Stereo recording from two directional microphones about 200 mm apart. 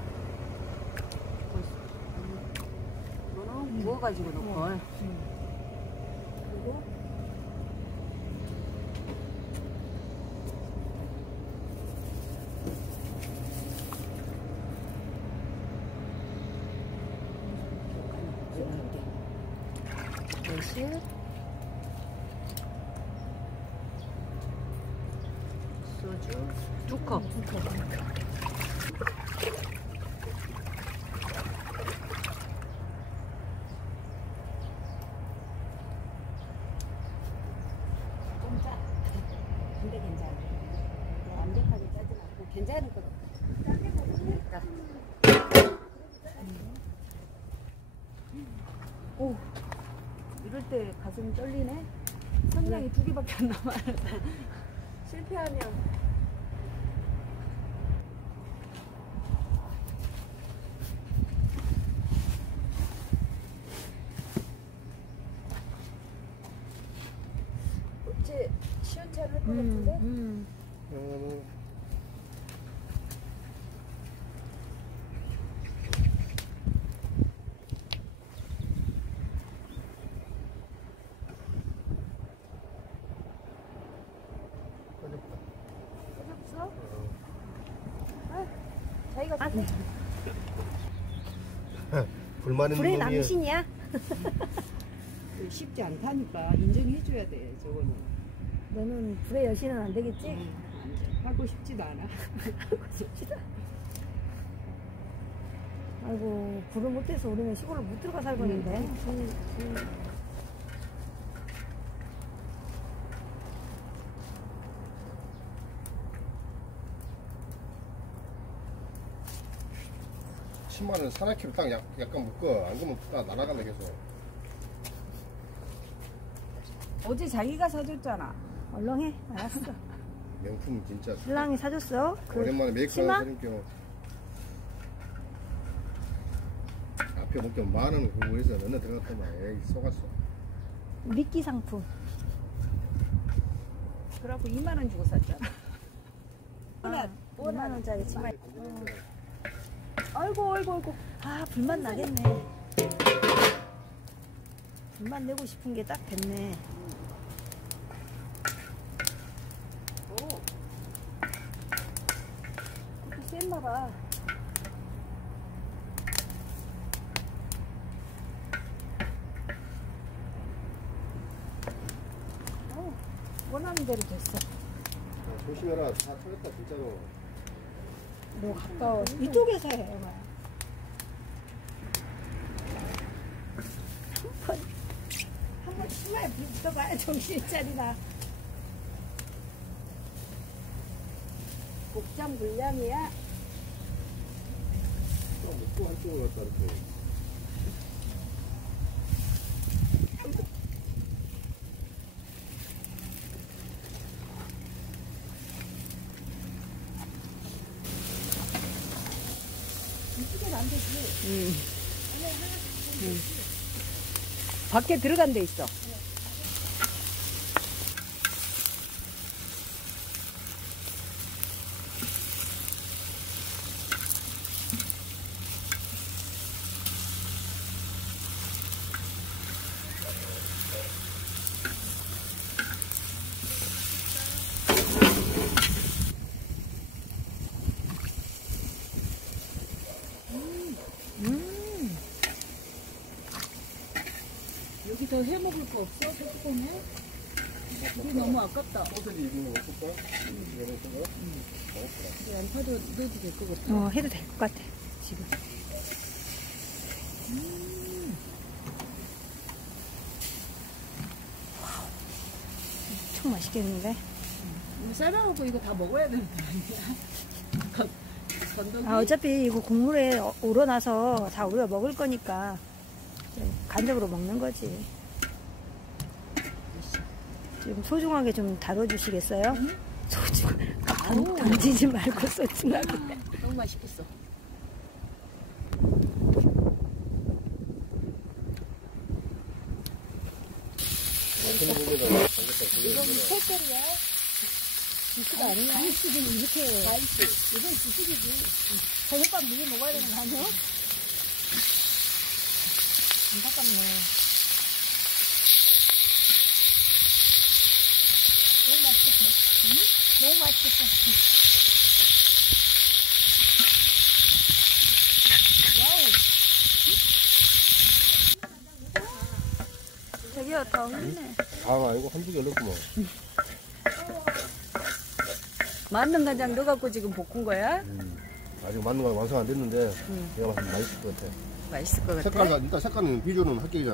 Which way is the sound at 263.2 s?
Centre (ahead or behind).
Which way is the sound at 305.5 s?
5° left (ahead or behind).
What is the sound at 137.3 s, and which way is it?
Speech, 50° right (ahead or behind).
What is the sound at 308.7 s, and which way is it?
Snake, 5° left (ahead or behind).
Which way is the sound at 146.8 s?
25° left (ahead or behind).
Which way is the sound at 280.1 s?
5° right (ahead or behind).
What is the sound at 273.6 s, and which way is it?
Speech, 10° right (ahead or behind).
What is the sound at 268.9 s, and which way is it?
Speech, 5° right (ahead or behind).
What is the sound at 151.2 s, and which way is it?
Speech, centre (ahead or behind).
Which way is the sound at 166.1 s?
Centre (ahead or behind).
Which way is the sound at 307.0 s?
5° left (ahead or behind).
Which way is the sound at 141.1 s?
5° left (ahead or behind).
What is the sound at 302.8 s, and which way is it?
Sizzle, centre (ahead or behind).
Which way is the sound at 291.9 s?
10° left (ahead or behind).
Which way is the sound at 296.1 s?
Centre (ahead or behind).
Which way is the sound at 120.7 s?
55° right (ahead or behind).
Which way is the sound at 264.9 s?
60° right (ahead or behind).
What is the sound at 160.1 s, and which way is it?
Bird, 10° left (ahead or behind).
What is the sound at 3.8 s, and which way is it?
Speech, 15° left (ahead or behind).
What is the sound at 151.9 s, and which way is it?
Dishes, 15° left (ahead or behind).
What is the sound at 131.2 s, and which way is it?
Speech, 5° left (ahead or behind).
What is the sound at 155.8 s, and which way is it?
Speech, centre (ahead or behind).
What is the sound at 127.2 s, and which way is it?
A woman's voice, centre (ahead or behind).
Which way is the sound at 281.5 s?
5° right (ahead or behind).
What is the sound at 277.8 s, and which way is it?
Speech, 5° right (ahead or behind).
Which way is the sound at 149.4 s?
5° right (ahead or behind).